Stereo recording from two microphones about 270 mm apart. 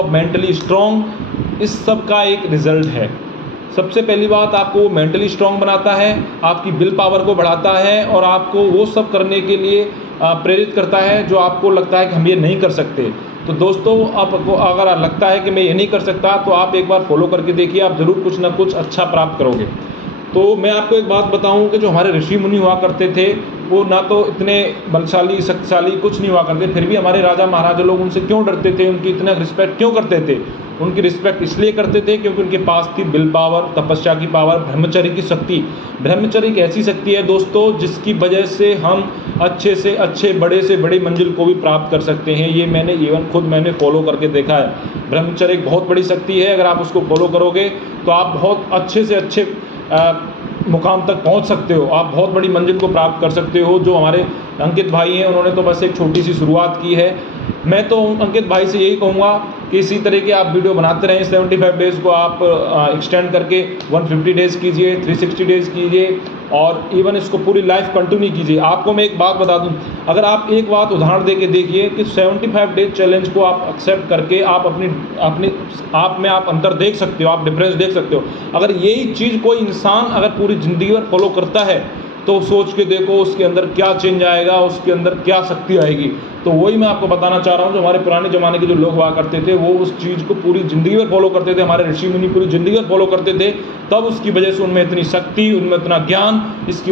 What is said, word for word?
Mentally strong इस सब का एक रिजल्ट है। सबसे पहली बात, आपको मेंटली स्ट्रॉन्ग बनाता है, आपकी विल पावर को बढ़ाता है और आपको वो सब करने के लिए प्रेरित करता है जो आपको लगता है कि हम ये नहीं कर सकते। तो दोस्तों, आपको अगर लगता है कि मैं ये नहीं कर सकता तो आप एक बार फॉलो करके देखिए, आप ज़रूर कुछ ना कुछ अच्छा प्राप्त करोगे। तो मैं आपको एक बात बताऊं कि जो हमारे ऋषि मुनि हुआ करते थे वो ना तो इतने बलशाली शक्तिशाली कुछ नहीं हुआ करते, फिर भी हमारे राजा महाराजा लोग उनसे क्यों डरते थे, उनकी इतना रिस्पेक्ट क्यों करते थे? उनकी रिस्पेक्ट इसलिए करते थे क्योंकि उनके पास थी विल पावर, तपस्या की पावर, ब्रह्मचर्य की शक्ति। ब्रह्मचर्य एक ऐसी शक्ति है दोस्तों जिसकी वजह से हम अच्छे से अच्छे बड़े से बड़ी मंजिल को भी प्राप्त कर सकते हैं। ये मैंने इवन खुद मैंने फॉलो करके देखा है। ब्रह्मचर्य एक बहुत बड़ी शक्ति है, अगर आप उसको फॉलो करोगे तो आप बहुत अच्छे से अच्छे आ, मुकाम तक पहुंच सकते हो, आप बहुत बड़ी मंजिल को प्राप्त कर सकते हो। जो हमारे अंकित भाई हैं उन्होंने तो बस एक छोटी सी शुरुआत की है। मैं तो अंकित भाई से यही कहूँगा कि इसी तरह के आप वीडियो बनाते रहें। पचहत्तर डेज़ को आप एक्सटेंड करके एक सौ पचास डेज़ कीजिए, तीन सौ साठ डेज़ कीजिए और इवन इसको पूरी लाइफ कंटिन्यू कीजिए। आपको मैं एक बात बता दूं, अगर आप एक बात उदाहरण दे के देखिए कि पचहत्तर डेज चैलेंज को आप एक्सेप्ट करके आप अपनी अपनी आप में आप अंतर देख सकते हो, आप डिफरेंस देख सकते हो। अगर यही चीज़ कोई इंसान अगर पूरी ज़िंदगी भर फॉलो करता है तो सोच के देखो उसके अंदर क्या चेंज आएगा, उसके अंदर क्या शक्ति आएगी। तो वही मैं आपको बताना चाह रहा हूँ, जो हमारे पुराने ज़माने के जो लोग हुआ करते थे वो उस चीज़ को पूरी ज़िंदगी भर फॉलो करते थे, हमारे ऋषि मुनि पूरी ज़िंदगी भर फॉलो करते थे, तब उसकी वजह से उनमें इतनी शक्ति, उनमें इतना ज्ञान, इसकी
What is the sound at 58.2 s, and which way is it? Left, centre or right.
A man's voice, right.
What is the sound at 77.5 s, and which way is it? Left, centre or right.
A man's voice, right.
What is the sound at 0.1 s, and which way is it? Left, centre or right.
A man's voice, right.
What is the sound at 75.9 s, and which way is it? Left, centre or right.
A man's voice, right.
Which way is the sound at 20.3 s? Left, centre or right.
Right.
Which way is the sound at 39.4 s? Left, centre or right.
Right.